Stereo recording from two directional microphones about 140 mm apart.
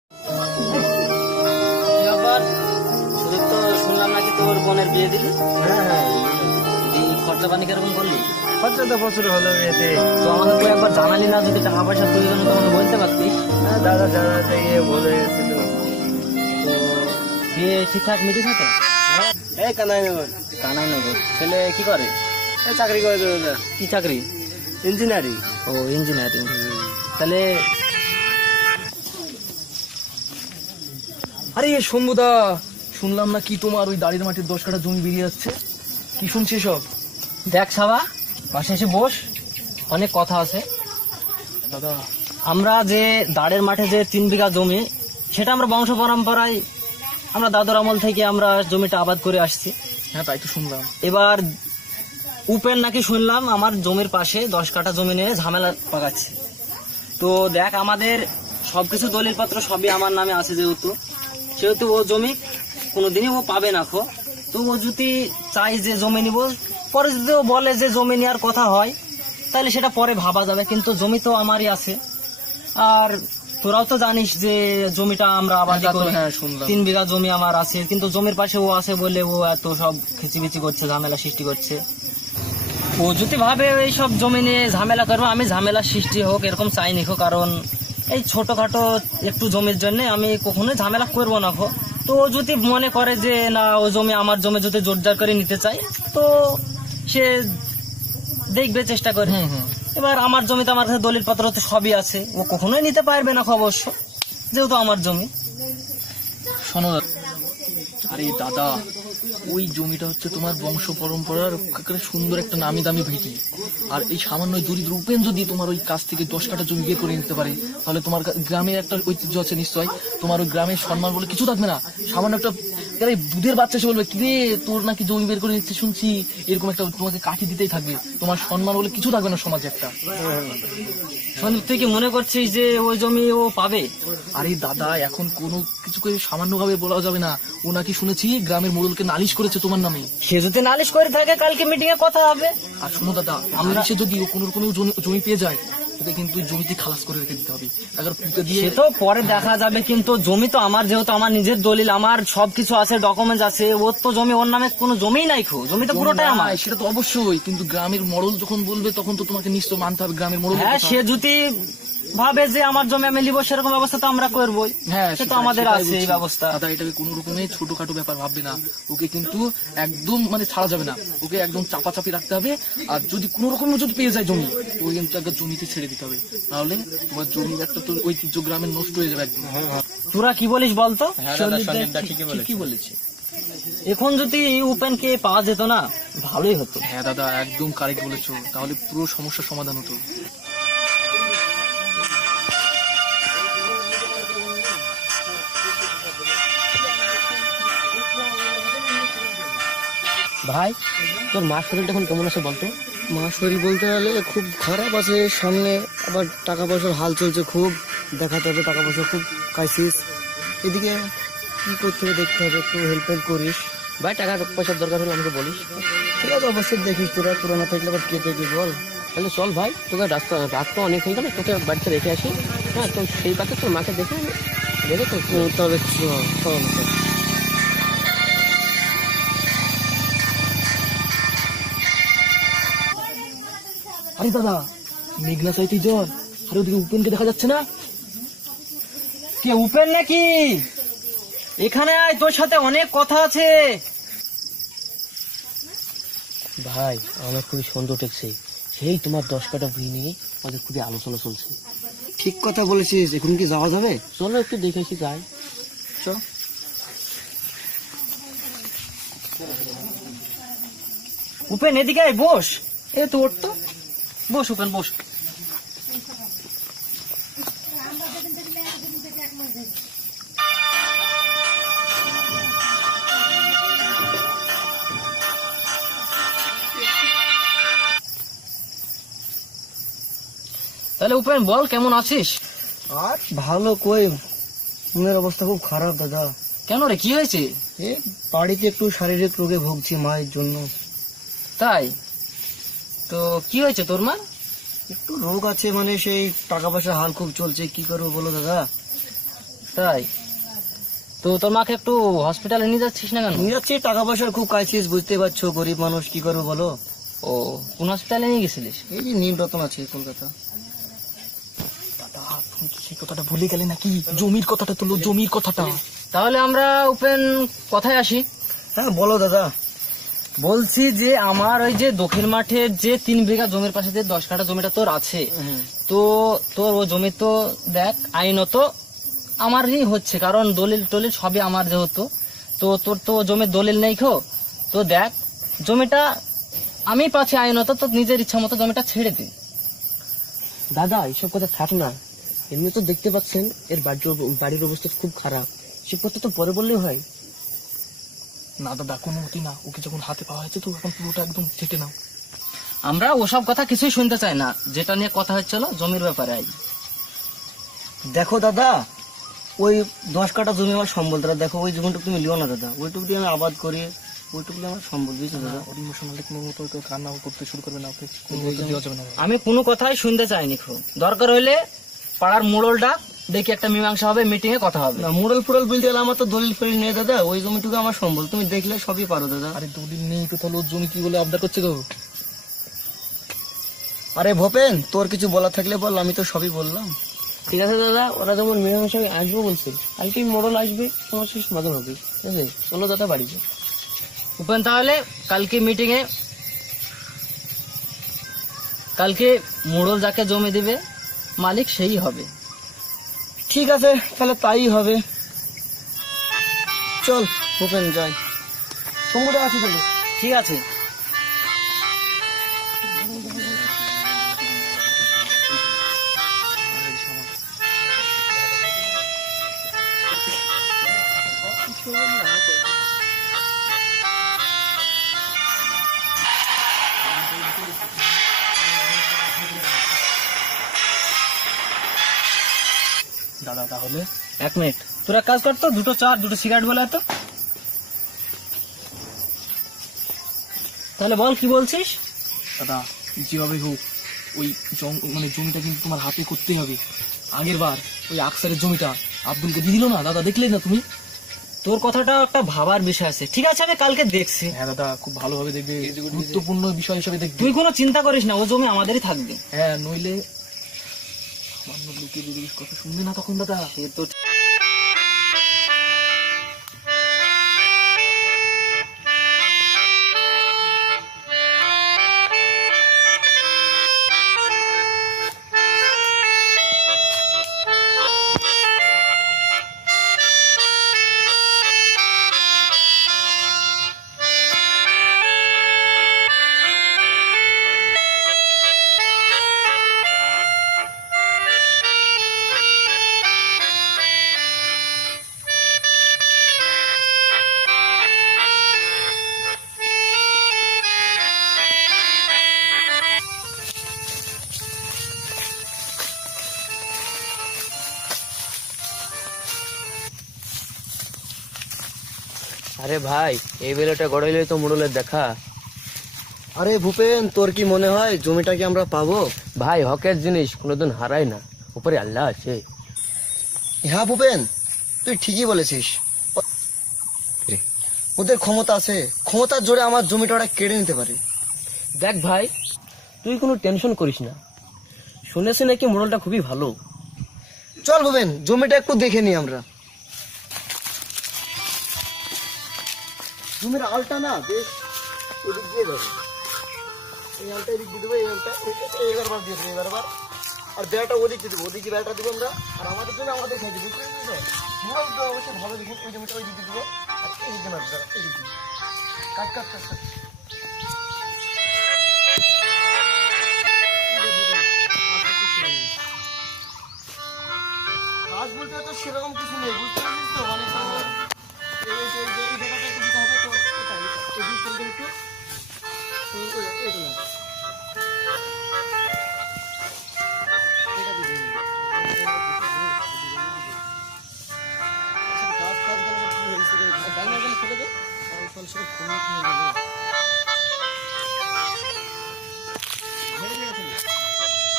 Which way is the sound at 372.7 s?
Centre (ahead or behind).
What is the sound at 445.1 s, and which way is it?
Speech, 40° left (ahead or behind).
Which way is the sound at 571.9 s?
10° right (ahead or behind).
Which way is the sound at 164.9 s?
5° right (ahead or behind).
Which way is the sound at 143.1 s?
Centre (ahead or behind).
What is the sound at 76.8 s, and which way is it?
Speech, 25° left (ahead or behind).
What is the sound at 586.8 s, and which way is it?
Ice cream truck, 30° right (ahead or behind).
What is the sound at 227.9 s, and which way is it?
Music, 30° right (ahead or behind).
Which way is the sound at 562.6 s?
65° right (ahead or behind).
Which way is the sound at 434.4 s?
50° left (ahead or behind).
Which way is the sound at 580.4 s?
25° right (ahead or behind).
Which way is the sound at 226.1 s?
35° left (ahead or behind).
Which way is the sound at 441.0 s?
50° left (ahead or behind).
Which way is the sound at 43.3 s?
20° left (ahead or behind).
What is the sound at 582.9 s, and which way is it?
Vehicle, 55° right (ahead or behind).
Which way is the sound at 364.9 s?
15° left (ahead or behind).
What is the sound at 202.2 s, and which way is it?
Speech, 10° left (ahead or behind).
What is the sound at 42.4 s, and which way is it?
Speech, 20° left (ahead or behind).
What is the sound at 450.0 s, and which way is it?
Cricket, 45° left (ahead or behind).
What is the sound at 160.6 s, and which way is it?
A man's voice, 20° left (ahead or behind).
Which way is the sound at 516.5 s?
20° left (ahead or behind).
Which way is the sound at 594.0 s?
10° right (ahead or behind).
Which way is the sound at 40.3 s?
Centre (ahead or behind).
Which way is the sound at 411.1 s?
40° right (ahead or behind).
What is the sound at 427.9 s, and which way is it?
Printer, 45° right (ahead or behind).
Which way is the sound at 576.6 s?
5° right (ahead or behind).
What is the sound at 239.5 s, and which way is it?
Music, 20° left (ahead or behind).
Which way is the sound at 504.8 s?
15° right (ahead or behind).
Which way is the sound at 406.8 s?
Centre (ahead or behind).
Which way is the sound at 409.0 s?
30° right (ahead or behind).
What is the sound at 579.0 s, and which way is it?
Music, 45° right (ahead or behind).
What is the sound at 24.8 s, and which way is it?
Speech, 10° right (ahead or behind).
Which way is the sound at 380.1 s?
15° left (ahead or behind).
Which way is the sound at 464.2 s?
65° right (ahead or behind).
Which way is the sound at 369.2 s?
80° left.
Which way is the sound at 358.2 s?
20° left (ahead or behind).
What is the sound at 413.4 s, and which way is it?
Music, 40° right (ahead or behind).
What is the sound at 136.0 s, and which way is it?
Speech, centre (ahead or behind).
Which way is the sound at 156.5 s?
Centre (ahead or behind).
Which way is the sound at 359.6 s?
50° left (ahead or behind).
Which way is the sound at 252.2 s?
70° left (ahead or behind).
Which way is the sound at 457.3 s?
55° left (ahead or behind).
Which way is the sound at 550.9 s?
10° left (ahead or behind).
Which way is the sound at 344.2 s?
90° left.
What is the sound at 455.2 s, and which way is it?
Speech, 35° left (ahead or behind).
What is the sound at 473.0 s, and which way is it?
Accordion, 75° right (ahead or behind).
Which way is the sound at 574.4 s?
10° right (ahead or behind).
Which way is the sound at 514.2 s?
10° right (ahead or behind).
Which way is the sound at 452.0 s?
50° left (ahead or behind).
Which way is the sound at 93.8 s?
15° left (ahead or behind).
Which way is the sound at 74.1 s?
55° left (ahead or behind).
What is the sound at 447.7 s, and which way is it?
Speech, 35° left (ahead or behind).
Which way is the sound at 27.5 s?
55° right (ahead or behind).